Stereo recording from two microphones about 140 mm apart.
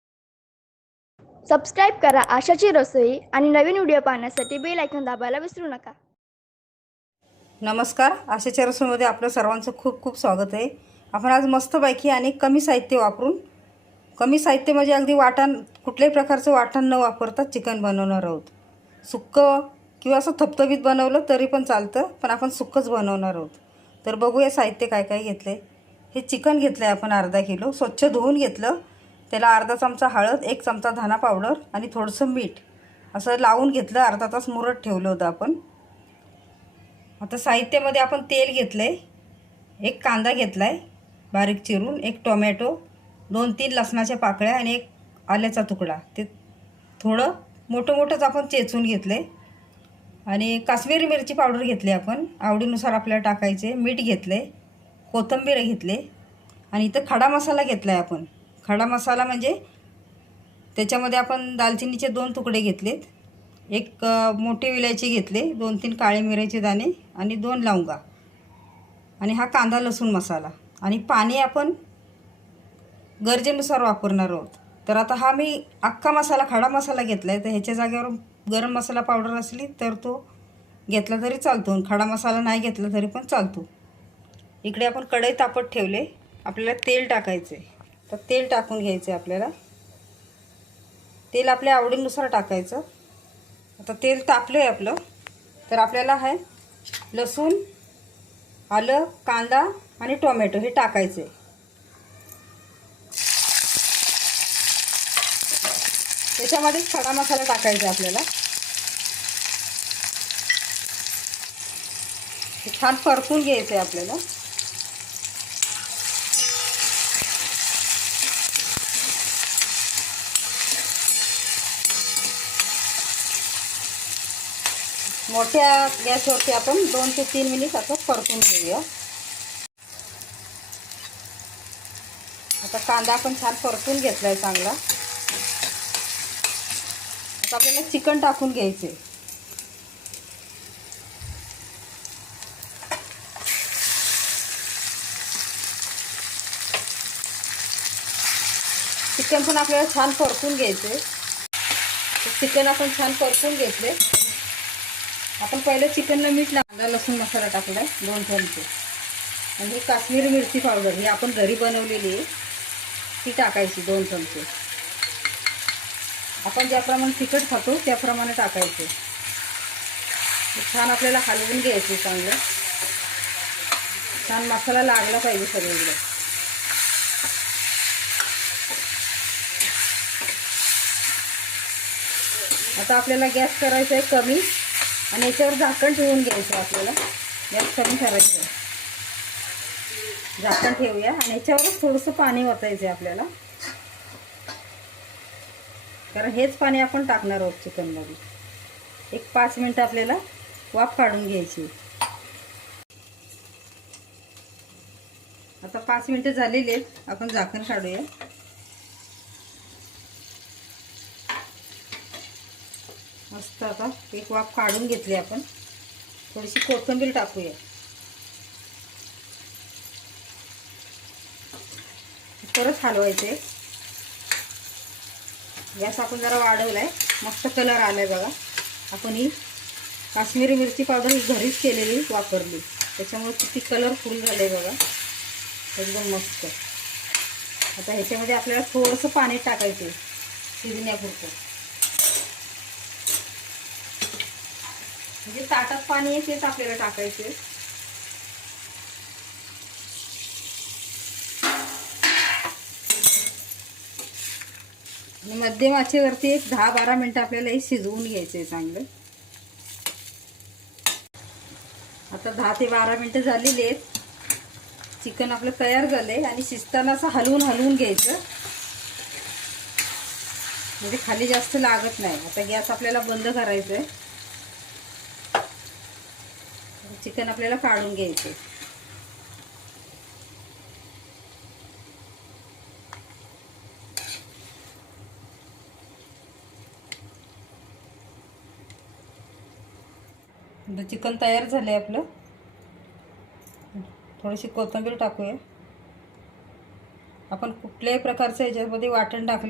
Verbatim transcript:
Subscribe करा आशाची रसोई आणि नवीन video पाहण्यासाठी बेल आयकॉन दाबायला विसरू नका। नमस्कार, आशाच्या रसोईमध्ये आपलं सर्वांचं खूप खूप स्वागत आहे। आपण आज मस्तपैकी आणि कमी साहित्य वापरून, कमी साहित्य म्हणजे अगदी वाटण, कुठल्याही प्रकारचं वाटण न वापरता चिकन बनवणार आहोत। सुक्कं किंवा असं थपथपीत बनवलं तरी पण चालतं, पण आपण सुक्कंच बनवणार आहोत। तर बघूया साहित्य काय काय घेतले। हे चिकन घेतलं आहे आपण अर्धा किलो, स्वच्छ धुवून घेतलं। त्याला अर्धा चमचा हळद, एक चमचा धना पावडर आणि थोडंसं मीठ असं लावून घेतलं। अर्धा तास मुरत ठेवलं होतं आपण। आता साहित्यामध्ये आपण तेल घेतलं आहे, एक कांदा घेतला आहे बारीक चिरून, एक टोमॅटो, दोन तीन लसणाच्या पाकळ्या आणि एक आल्याचा तुकडा, ते थोडं मोठं मोठंच आपण चेचून घेतलं आहे। आणि काश्मीरी मिरची पावडर घेतली आपण, आवडीनुसार आपल्याला टाकायचे। मीठ घेतलं आहे, कोथिंबीर घेतले आणि इथं खडा मसाला घेतला आहे आपण। खडा मसाला म्हणजे त्याच्यामध्ये आपण दालचिनीचे दोन तुकडे घेतलेत, एक मोठी विलायची घेतले, दोन तीन काळे मिऱ्याचे दाणे आणि दोन लवंगा, आणि हा कांदा लसूण मसाला। आणि पाणी आपण गरजेनुसार वापरणार आहोत। तर आता हा मी अख्खा मसाला, खडा मसाला घेतला आहे। तर ह्याच्या जागेवर गरम मसाला पावडर असली तर तो घेतला तरी चालतो, खडा मसाला नाही घेतला तरी पण चालतो। इकडे आपण कढई तापत ठेवले, आपल्याला तेल टाकायचं आहे। तर तेल टाकून घ्यायचं आहे आपल्याला। तेल आपल्या आवडीनुसार टाकायचं। आता तेल तापलं आहे आपलं, तर आपल्याला आहे लसूण, आलं, कांदा आणि टोमॅटो हे टाकायचं आहे। त्याच्यामध्ये खडा मसाला टाकायचा आपल्याला। हे छान परतून घ्यायचं आहे आपल्याला। मोठ्या गॅसवरती आपण दोन ते तीन मिनिट असं परतून घेऊया। आता कांदा आपण छान परतून घेतला आहे चांगला। आता आपल्याला चिकन टाकून घ्यायचे। चिकन पण आपल्याला छान परतून घ्यायचे। चिकन आपण छान परतून घेतले। आपण पहिले चिकनला मीठ, कांदा लसूण मसाला टाकला आहे दोन चमचे, आणि ही काश्मीरी मिरची पावडर ही आपण घरी बनवलेली आहे ती टाकायची दोन चमचे। आपण ज्याप्रमाणे तिखट खातो त्याप्रमाणे टाकायचे। छान आपल्याला हलवून घ्यायचे चांगलं, छान मसाला लागला पाहिजे सगळीकडे। आता आपल्याला गॅस करायचा आहे कमी, आणि याच्यावर झाकण ठेवून घ्यायचं आपल्याला। गॅस कमी करायचं आहे, झाकण ठेवूया आणि याच्यावरच थोडंसं पाणी ओतायचं आहे आपल्याला, कारण हेच पाणी आपण टाकणार आहोत चिकनमध्ये। एक पाच मिनटं आपल्याला वाफ काढून घ्यायची। आता पाच मिनटं झालेली आहेत, आपण झाकण काढूया। मस्त आता एक वाफ काढून घेतली आपण। थोडीशी कोथिंबीर टाकूया। परत हलवायचे। गॅस आपण जरा वाढवलाय, मस्त कलर आलाय बघा। आपण ही काश्मीरी मिरची पावडर ही घरीच केलेली वापरली, त्याच्यामुळे किती कलरफुल झालंय बघा, एकदम मस्त। आता ह्याच्यामध्ये आपल्याला थोडंसं पाणी टाकायचं शिजण्यापुरतं, म्हणजे ताटात पाणी आहे तेच आपल्याला टाकायचे। आणि मध्यम आचेवरती एक दहा बारा मिनटं आपल्याला हे शिजवून घ्यायचे चांगलं। आता दहा ते बारा मिनटं झालेली आहेत, चिकन आपलं तयार झालंय। आणि शिजताना असं हलवून हलवून घ्यायचं, म्हणजे खाली जास्त लागत नाही। आता गॅस आपल्याला बंद करायचा आहे, चिकन आपल्याला काढून घ्यायचे। चिकन तयार झालंय आपलं। थोडीशी कोथिंबीर टाकूया। आपण कुठल्याही प्रकारचं याच्यामध्ये वाटण टाकलं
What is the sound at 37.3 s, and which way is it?
A woman's voice, centre (ahead or behind).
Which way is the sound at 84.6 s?
Centre (ahead or behind).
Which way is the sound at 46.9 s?
Centre (ahead or behind).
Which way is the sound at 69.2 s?
Centre (ahead or behind).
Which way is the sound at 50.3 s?
Centre (ahead or behind).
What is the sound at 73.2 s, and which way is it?
A woman's voice, centre (ahead or behind).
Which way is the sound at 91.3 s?
Centre (ahead or behind).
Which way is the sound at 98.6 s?
5° right (ahead or behind).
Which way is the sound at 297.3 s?
50° right (ahead or behind).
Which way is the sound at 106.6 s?
5° right (ahead or behind).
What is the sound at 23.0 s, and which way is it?
A woman's voice, centre (ahead or behind).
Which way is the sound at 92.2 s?
Centre (ahead or behind).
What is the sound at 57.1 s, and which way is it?
Speech, centre (ahead or behind).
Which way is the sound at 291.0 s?
50° right (ahead or behind).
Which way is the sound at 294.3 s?
55° right (ahead or behind).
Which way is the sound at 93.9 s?
10° right (ahead or behind).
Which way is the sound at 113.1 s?
Centre (ahead or behind).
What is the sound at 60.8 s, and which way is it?
Speech, centre (ahead or behind).